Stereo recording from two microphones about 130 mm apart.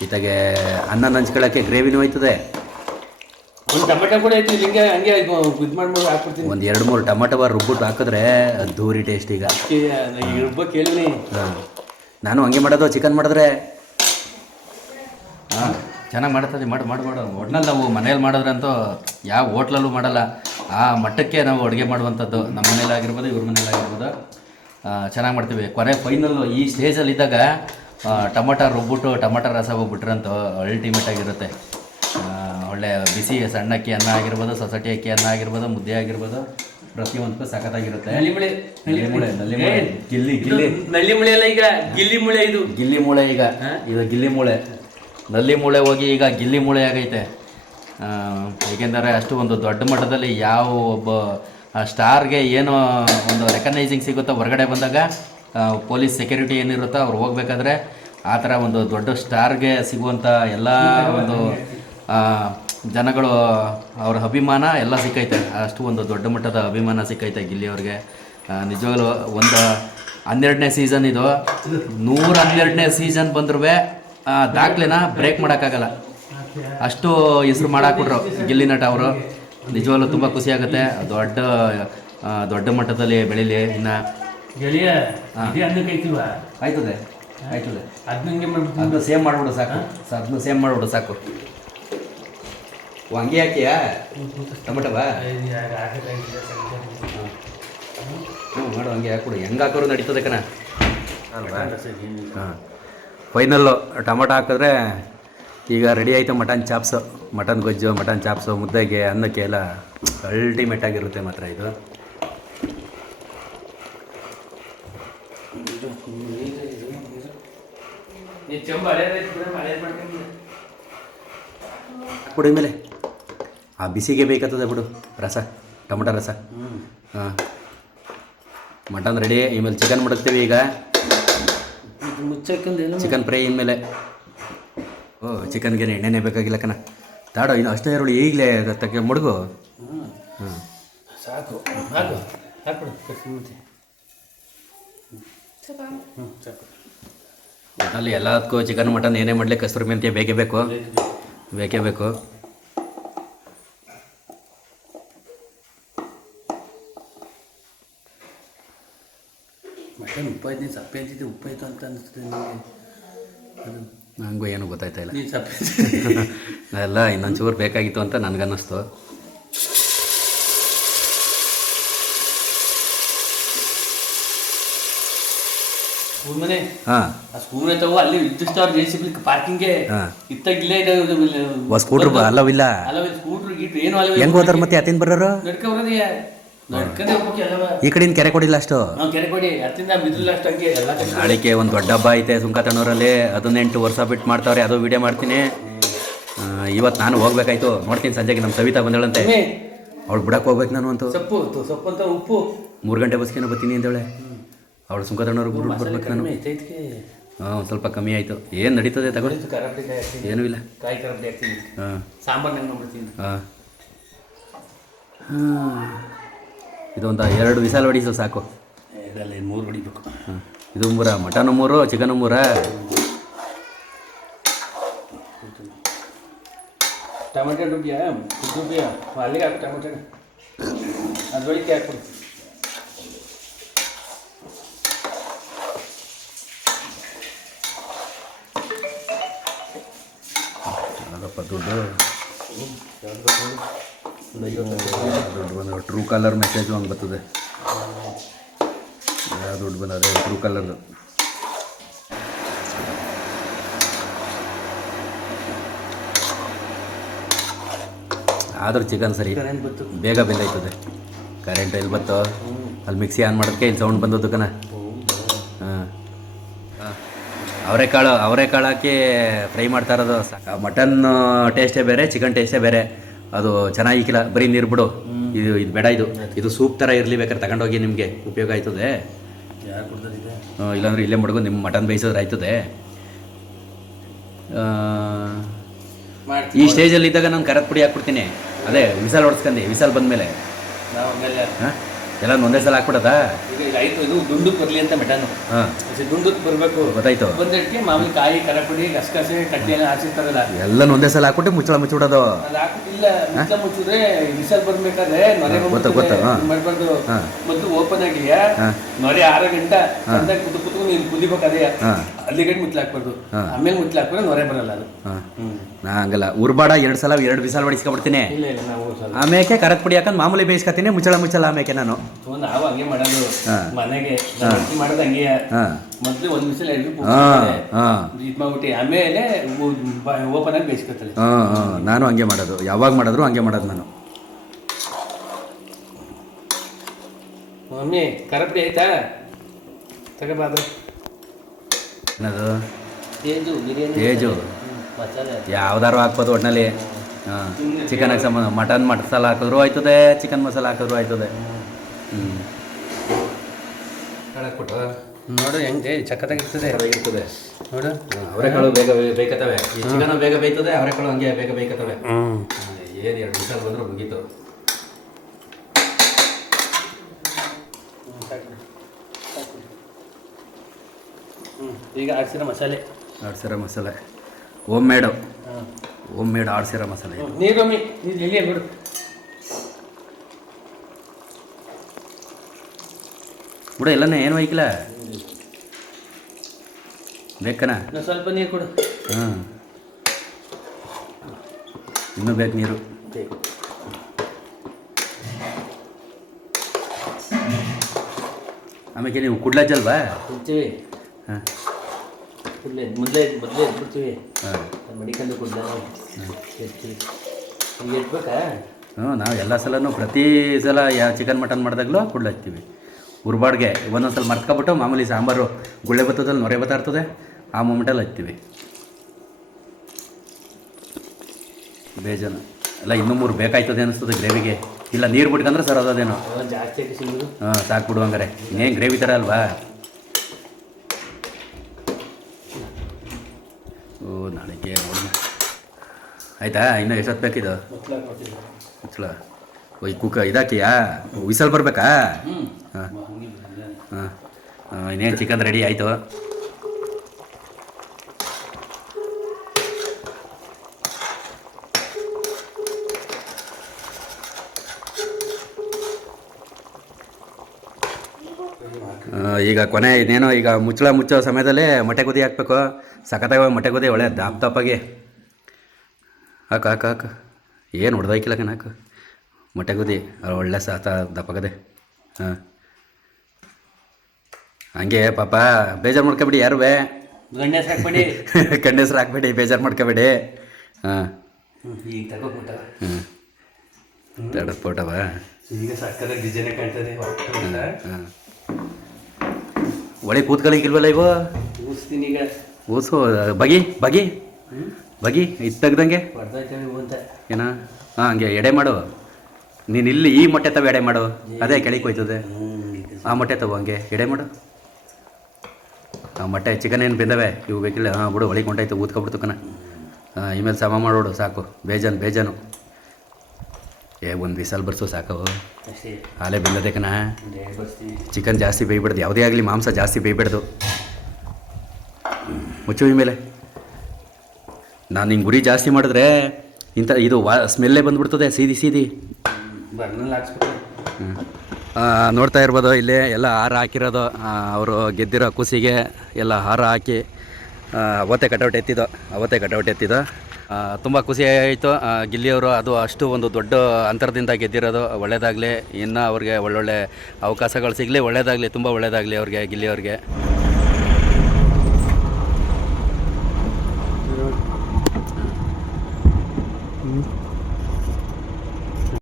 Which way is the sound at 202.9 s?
15° right (ahead or behind).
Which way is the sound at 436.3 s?
15° right (ahead or behind).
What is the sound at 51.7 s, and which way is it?
Speech, 5° left (ahead or behind).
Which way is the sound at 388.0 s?
55° right (ahead or behind).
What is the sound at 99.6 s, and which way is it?
A man's voice, 5° left (ahead or behind).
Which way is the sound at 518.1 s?
30° right (ahead or behind).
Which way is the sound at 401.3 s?
15° right (ahead or behind).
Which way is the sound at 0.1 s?
25° right (ahead or behind).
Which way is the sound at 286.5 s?
5° right (ahead or behind).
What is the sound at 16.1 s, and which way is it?
A man's voice, 10° left (ahead or behind).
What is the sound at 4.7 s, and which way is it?
Dishes, 50° right (ahead or behind).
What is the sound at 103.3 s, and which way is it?
A man's voice, 20° right (ahead or behind).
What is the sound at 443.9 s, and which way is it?
A man's voice, 25° right (ahead or behind).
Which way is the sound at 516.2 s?
35° right (ahead or behind).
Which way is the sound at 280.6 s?
10° right (ahead or behind).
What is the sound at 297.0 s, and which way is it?
Speech, 15° right (ahead or behind).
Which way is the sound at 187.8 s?
25° right (ahead or behind).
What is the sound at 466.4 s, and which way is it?
A man's voice, 25° right (ahead or behind).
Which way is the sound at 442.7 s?
25° right (ahead or behind).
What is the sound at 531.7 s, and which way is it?
Speech, 20° right (ahead or behind).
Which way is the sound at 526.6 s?
35° right (ahead or behind).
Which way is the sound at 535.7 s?
40° right (ahead or behind).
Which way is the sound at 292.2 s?
10° right (ahead or behind).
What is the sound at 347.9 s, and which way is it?
A man's voice, 15° right (ahead or behind).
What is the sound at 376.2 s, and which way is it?
Speech, 20° right (ahead or behind).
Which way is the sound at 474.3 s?
25° right (ahead or behind).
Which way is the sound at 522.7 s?
20° right (ahead or behind).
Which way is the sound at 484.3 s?
25° right (ahead or behind).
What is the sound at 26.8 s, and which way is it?
Speech, 10° left (ahead or behind).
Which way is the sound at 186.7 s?
15° right (ahead or behind).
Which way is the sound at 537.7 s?
20° right (ahead or behind).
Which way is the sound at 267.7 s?
10° right (ahead or behind).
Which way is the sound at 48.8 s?
10° left (ahead or behind).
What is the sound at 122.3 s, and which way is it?
Speech, 25° right (ahead or behind).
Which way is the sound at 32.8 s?
5° left (ahead or behind).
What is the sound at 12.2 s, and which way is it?
Speech, 30° right (ahead or behind).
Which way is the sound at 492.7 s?
20° right (ahead or behind).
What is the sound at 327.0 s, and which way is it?
Speech, 20° right (ahead or behind).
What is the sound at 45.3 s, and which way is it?
Speech, 10° left (ahead or behind).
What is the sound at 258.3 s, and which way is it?
A man's voice, 15° right (ahead or behind).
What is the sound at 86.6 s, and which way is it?
Speech, 5° left (ahead or behind).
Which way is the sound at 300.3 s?
25° right (ahead or behind).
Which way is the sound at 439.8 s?
25° right (ahead or behind).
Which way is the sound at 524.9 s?
40° right (ahead or behind).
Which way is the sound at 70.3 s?
5° left (ahead or behind).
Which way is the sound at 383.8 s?
15° right (ahead or behind).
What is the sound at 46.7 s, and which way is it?
Speech, 10° left (ahead or behind).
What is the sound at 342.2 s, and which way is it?
A man's voice, 10° right (ahead or behind).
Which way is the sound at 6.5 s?
25° right (ahead or behind).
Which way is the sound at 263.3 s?
10° right (ahead or behind).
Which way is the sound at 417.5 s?
15° right (ahead or behind).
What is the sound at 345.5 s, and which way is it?
A man's voice, 15° right (ahead or behind).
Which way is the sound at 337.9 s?
60° right (ahead or behind).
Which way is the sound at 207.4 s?
10° right (ahead or behind).